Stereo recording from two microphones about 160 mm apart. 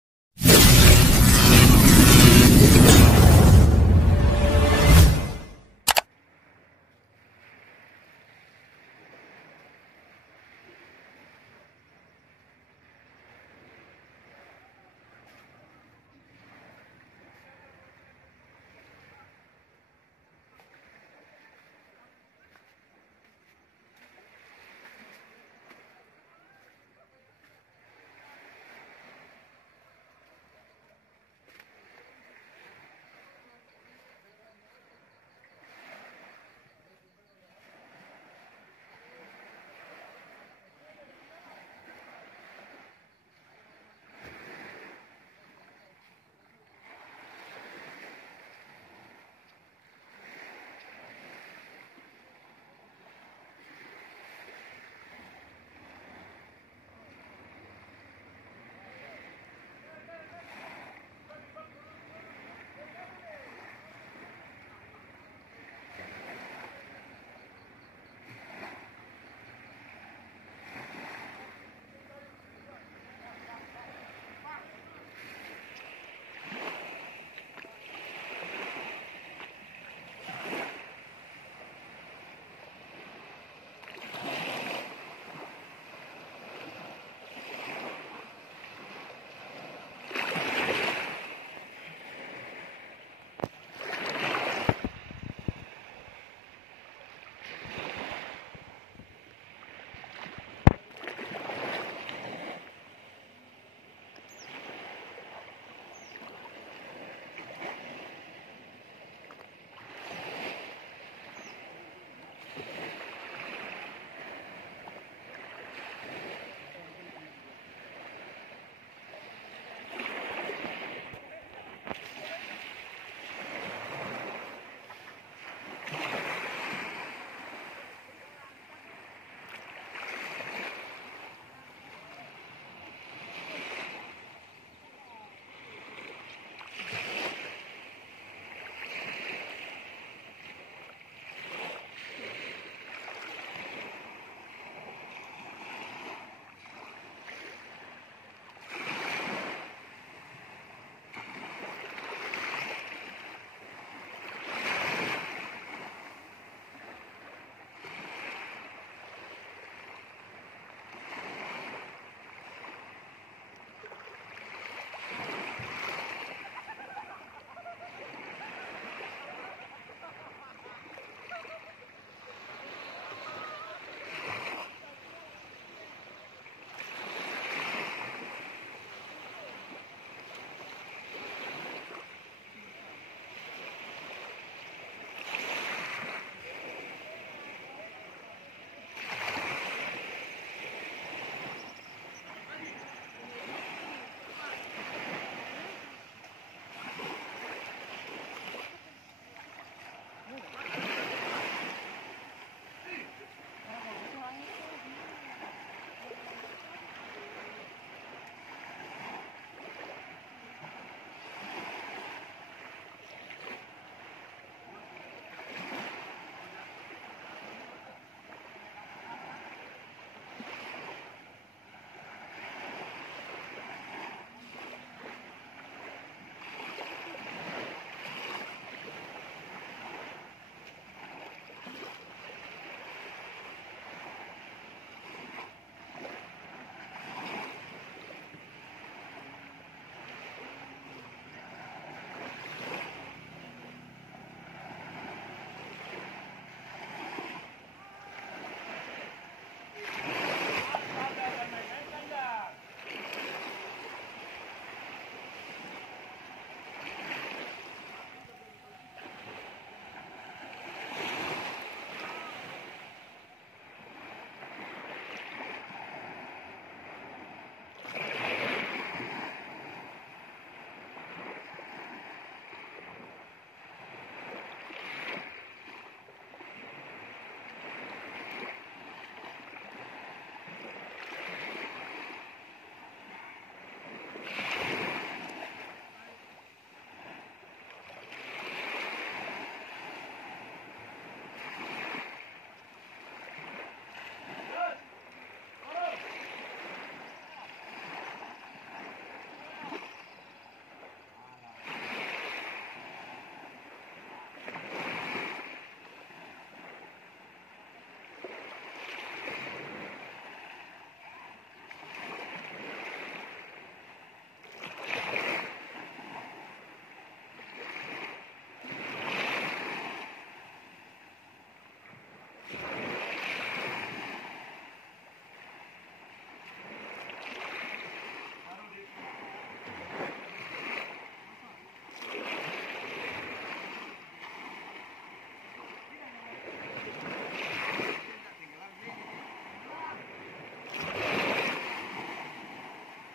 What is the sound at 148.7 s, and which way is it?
Waves, centre (ahead or behind).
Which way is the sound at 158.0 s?
5° right (ahead or behind).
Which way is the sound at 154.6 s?
5° right (ahead or behind).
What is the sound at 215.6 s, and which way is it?
Waves, 20° left (ahead or behind).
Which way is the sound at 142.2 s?
75° left (ahead or behind).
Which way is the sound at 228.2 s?
20° left (ahead or behind).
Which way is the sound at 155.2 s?
5° right (ahead or behind).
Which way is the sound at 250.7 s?
5° left (ahead or behind).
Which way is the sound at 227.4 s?
5° right (ahead or behind).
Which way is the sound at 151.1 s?
5° right (ahead or behind).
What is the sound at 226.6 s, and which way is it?
Splash, 15° left (ahead or behind).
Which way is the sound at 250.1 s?
15° left (ahead or behind).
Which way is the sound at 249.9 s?
Centre (ahead or behind).